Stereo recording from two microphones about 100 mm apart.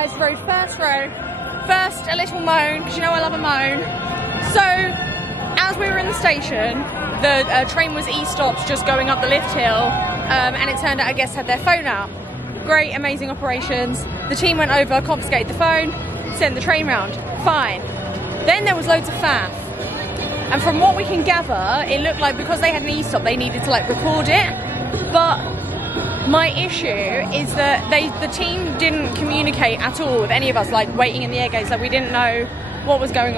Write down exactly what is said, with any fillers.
Guys, road first row. First, a little moan, because you know I love a moan. So, as we were in the station, the uh, train was e-stops just going up the lift hill, um, and it turned out our guests had their phone out. Great, amazing operations. The team went over, confiscated the phone, sent the train round. Fine. Then there was loads of faff. And from what we can gather, it looked like because they had an e-stop, they needed to like record it. But my issue is that they, the team didn't communicate at all with any of us, like waiting in the air gates, like we didn't know what was going on.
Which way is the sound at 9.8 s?
15° right (ahead or behind).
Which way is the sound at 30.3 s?
5° left (ahead or behind).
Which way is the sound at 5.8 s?
15° left (ahead or behind).